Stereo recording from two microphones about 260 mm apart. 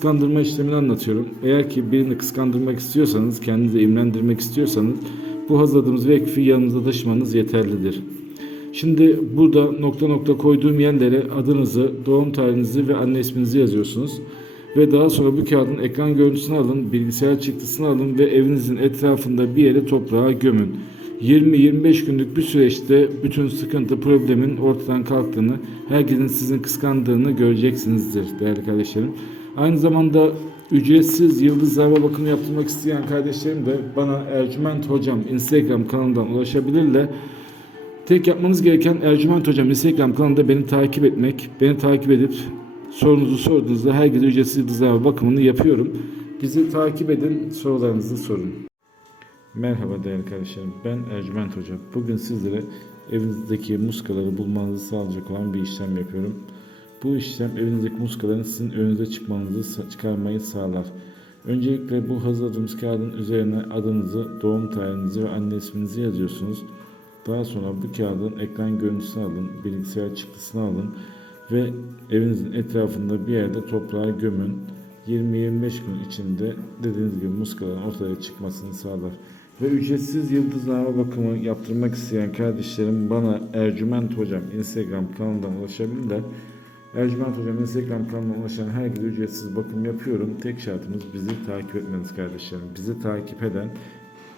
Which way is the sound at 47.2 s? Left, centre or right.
Centre.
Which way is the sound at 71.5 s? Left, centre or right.
Centre.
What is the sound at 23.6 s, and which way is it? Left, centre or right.
A man's voice, right.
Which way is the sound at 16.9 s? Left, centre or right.
Right.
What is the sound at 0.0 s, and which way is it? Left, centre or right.
Speech, right.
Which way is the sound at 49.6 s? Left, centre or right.
Centre.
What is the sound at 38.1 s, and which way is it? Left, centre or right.
A man's voice, right.